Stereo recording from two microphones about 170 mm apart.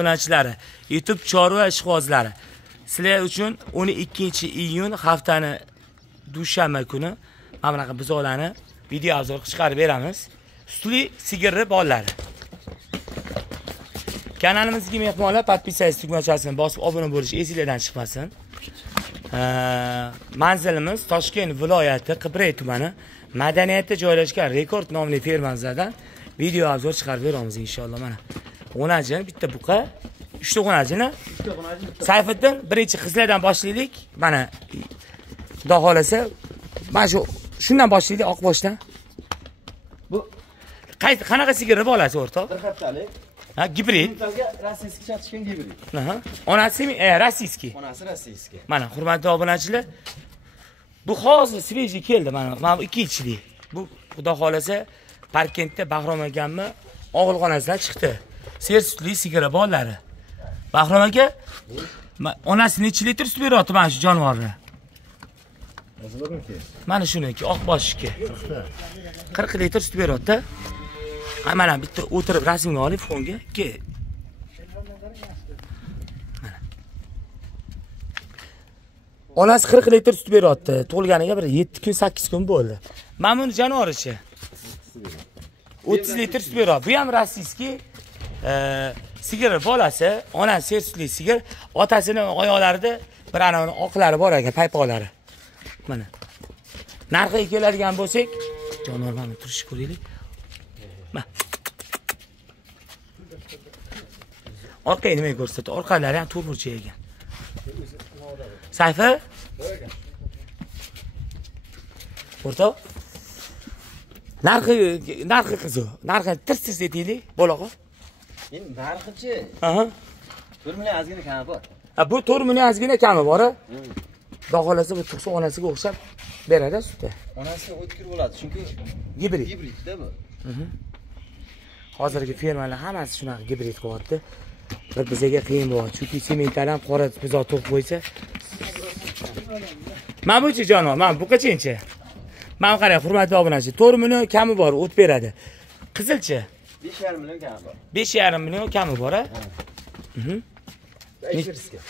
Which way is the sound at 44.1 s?
50° right (ahead or behind).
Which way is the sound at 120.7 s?
35° right (ahead or behind).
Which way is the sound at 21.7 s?
Centre (ahead or behind).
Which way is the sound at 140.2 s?
10° right (ahead or behind).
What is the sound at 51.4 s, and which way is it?
Speech, 15° left (ahead or behind).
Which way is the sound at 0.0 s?
Centre (ahead or behind).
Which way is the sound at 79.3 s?
20° right (ahead or behind).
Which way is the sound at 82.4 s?
15° left (ahead or behind).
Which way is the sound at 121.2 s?
25° right (ahead or behind).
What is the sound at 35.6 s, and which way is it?
Speech, 15° right (ahead or behind).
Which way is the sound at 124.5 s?
15° right (ahead or behind).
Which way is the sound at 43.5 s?
Centre (ahead or behind).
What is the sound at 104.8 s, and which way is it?
Speech, 15° right (ahead or behind).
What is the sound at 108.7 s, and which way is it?
A woman's voice, 5° right (ahead or behind).